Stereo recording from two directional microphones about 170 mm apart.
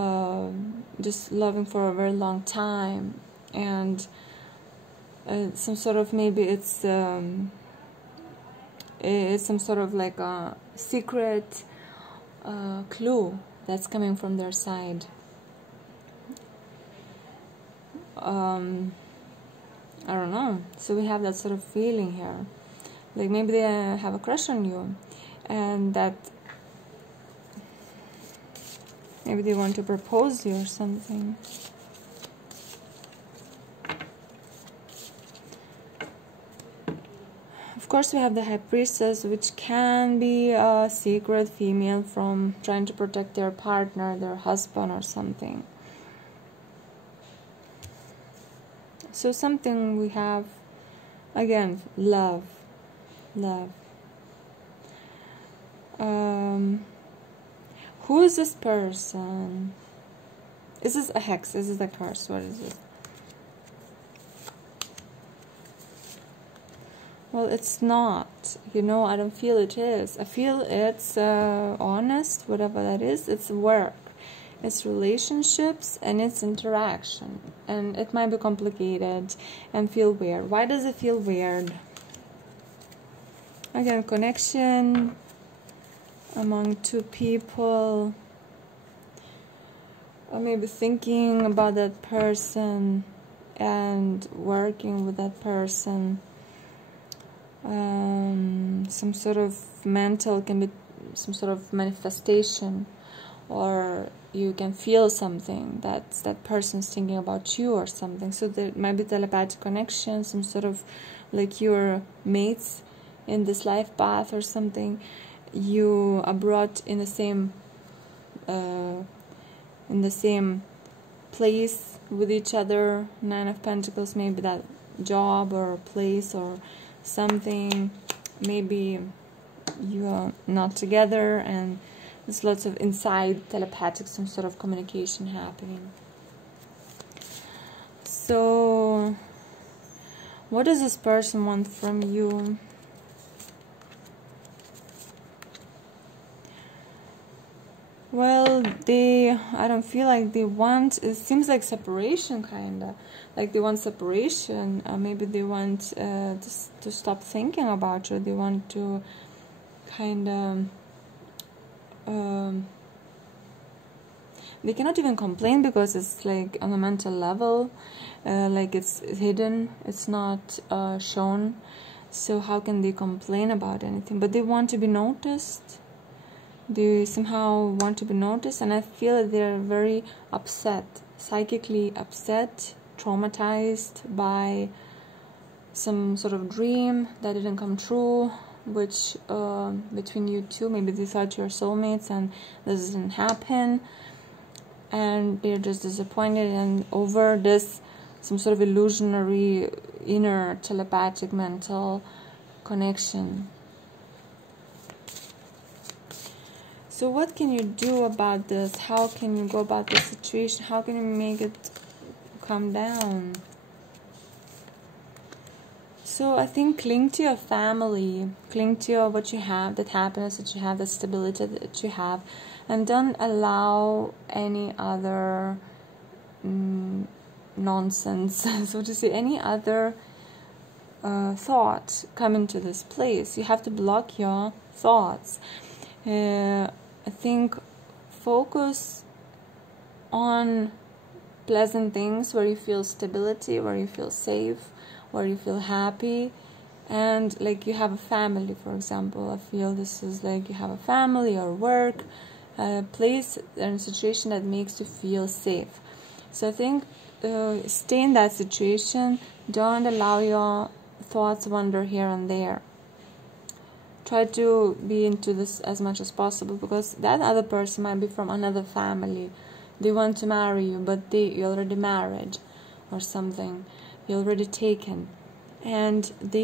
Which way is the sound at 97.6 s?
45° right (ahead or behind).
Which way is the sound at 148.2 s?
40° right (ahead or behind).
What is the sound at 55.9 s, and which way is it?
Speech, 45° right (ahead or behind).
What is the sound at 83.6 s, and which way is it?
Speech, 45° right (ahead or behind).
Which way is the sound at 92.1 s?
40° right (ahead or behind).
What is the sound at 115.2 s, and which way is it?
Speech, 45° right (ahead or behind).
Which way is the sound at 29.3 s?
45° right (ahead or behind).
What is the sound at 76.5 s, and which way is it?
A woman's voice, 30° right (ahead or behind).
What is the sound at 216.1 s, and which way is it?
Speech, 40° right (ahead or behind).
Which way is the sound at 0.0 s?
35° right (ahead or behind).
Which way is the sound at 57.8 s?
45° right (ahead or behind).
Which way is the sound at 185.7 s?
35° right (ahead or behind).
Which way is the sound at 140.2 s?
45° right (ahead or behind).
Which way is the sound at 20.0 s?
30° right (ahead or behind).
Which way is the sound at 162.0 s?
35° right (ahead or behind).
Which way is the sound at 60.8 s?
40° right (ahead or behind).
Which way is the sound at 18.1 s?
30° right (ahead or behind).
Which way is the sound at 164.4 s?
35° right (ahead or behind).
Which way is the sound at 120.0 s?
40° right (ahead or behind).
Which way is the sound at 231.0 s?
20° right (ahead or behind).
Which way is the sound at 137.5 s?
45° right (ahead or behind).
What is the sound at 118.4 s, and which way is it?
Speech, 35° right (ahead or behind).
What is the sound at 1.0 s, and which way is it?
A woman's voice, 35° right (ahead or behind).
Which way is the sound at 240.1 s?
30° right (ahead or behind).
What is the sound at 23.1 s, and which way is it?
A woman's voice, 30° right (ahead or behind).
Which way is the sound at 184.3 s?
35° right (ahead or behind).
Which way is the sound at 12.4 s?
20° right (ahead or behind).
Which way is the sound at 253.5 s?
30° right (ahead or behind).